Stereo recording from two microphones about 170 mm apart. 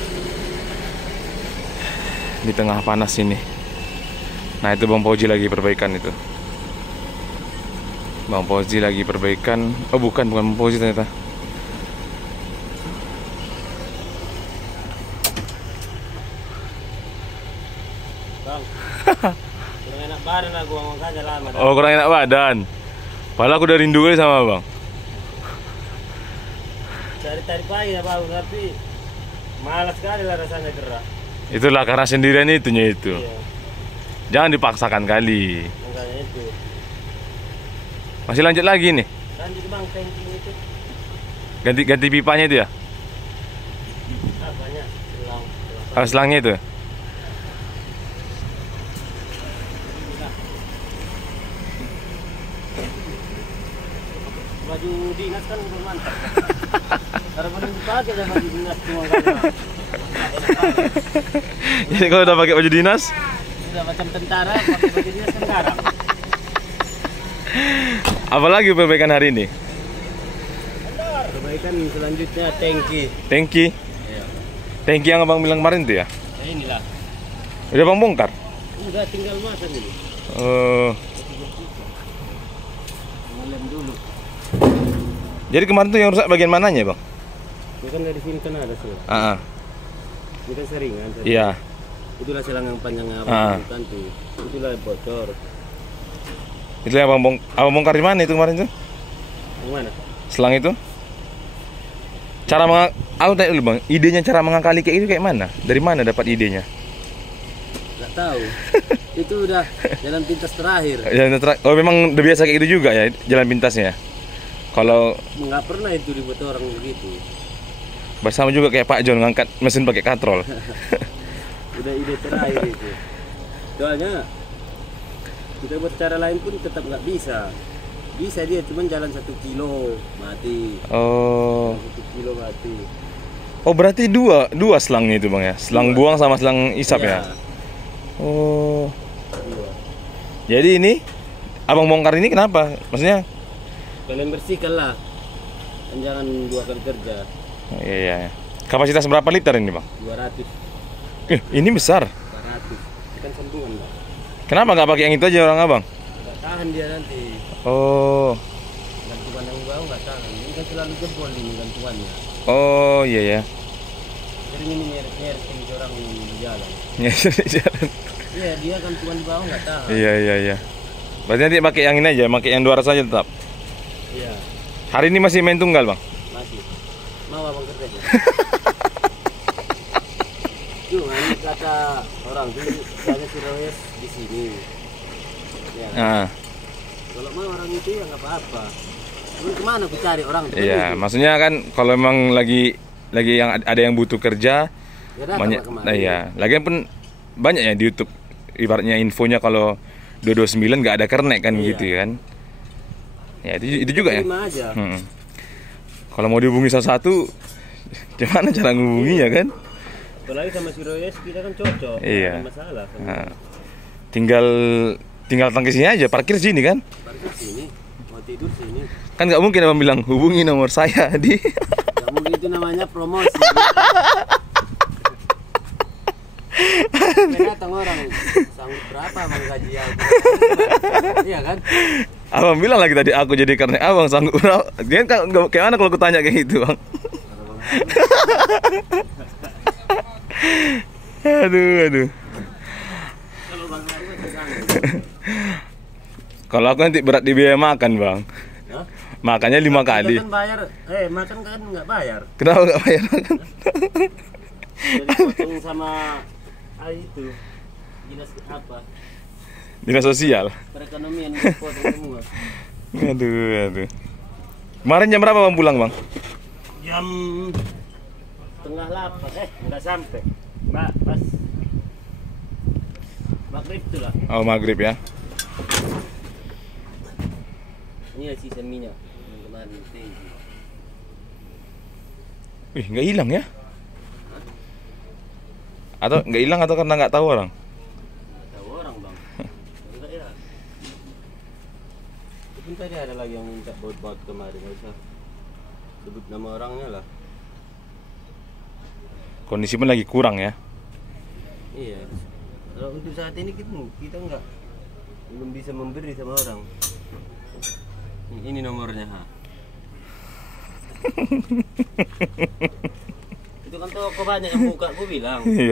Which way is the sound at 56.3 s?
Centre (ahead or behind).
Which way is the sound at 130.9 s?
10° left (ahead or behind).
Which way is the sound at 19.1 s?
Centre (ahead or behind).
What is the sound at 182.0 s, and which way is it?
Speech, 40° right (ahead or behind).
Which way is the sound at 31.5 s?
5° right (ahead or behind).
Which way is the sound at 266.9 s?
Centre (ahead or behind).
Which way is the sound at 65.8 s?
5° left (ahead or behind).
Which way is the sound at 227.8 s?
Centre (ahead or behind).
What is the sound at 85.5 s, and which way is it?
A man's voice, centre (ahead or behind).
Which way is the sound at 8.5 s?
5° left (ahead or behind).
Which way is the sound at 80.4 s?
Centre (ahead or behind).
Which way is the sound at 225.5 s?
10° left (ahead or behind).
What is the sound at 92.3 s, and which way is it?
Speech, 35° right (ahead or behind).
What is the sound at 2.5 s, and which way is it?
Speech, 15° left (ahead or behind).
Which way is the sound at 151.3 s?
Centre (ahead or behind).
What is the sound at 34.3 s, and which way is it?
Speech, 5° right (ahead or behind).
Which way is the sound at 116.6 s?
60° right (ahead or behind).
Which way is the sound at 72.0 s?
65° right (ahead or behind).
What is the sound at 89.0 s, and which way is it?
A man's voice, centre (ahead or behind).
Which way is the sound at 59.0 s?
Centre (ahead or behind).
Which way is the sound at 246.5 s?
Centre (ahead or behind).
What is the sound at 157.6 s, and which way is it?
Speech, 5° right (ahead or behind).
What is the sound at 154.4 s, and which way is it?
Speech, centre (ahead or behind).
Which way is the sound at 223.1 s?
5° left (ahead or behind).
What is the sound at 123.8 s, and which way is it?
Speech, 30° right (ahead or behind).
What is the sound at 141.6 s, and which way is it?
Speech, centre (ahead or behind).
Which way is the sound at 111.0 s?
Centre (ahead or behind).